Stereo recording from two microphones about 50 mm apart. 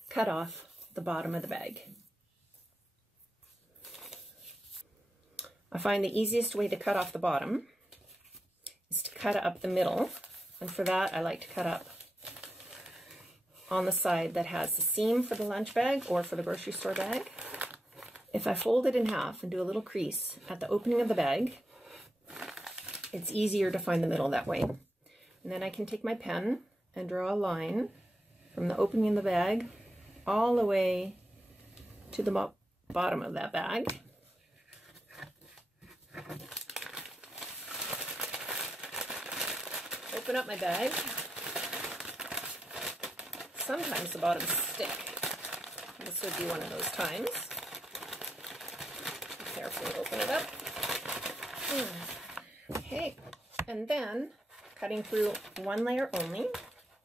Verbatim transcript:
cut off the bottom of the bag. I find the easiest way to cut off the bottom is to cut up the middle, and for that I like to cut up on the side that has the seam for the lunch bag or for the grocery store bag. If I fold it in half and do a little crease at the opening of the bag, it's easier to find the middle that way. And then I can take my pen and draw a line from the opening in the bag all the way to the bottom of that bag. Open up my bag. Sometimes the bottoms stick. This would be one of those times. Carefully open it up. Okay, and then cutting through one layer only,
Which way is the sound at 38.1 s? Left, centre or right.
Centre.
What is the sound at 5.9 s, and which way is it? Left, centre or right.
Speech, centre.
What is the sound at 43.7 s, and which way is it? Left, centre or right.
Speech, centre.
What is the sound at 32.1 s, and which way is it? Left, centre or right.
Speech, centre.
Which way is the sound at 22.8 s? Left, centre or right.
Centre.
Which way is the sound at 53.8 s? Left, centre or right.
Centre.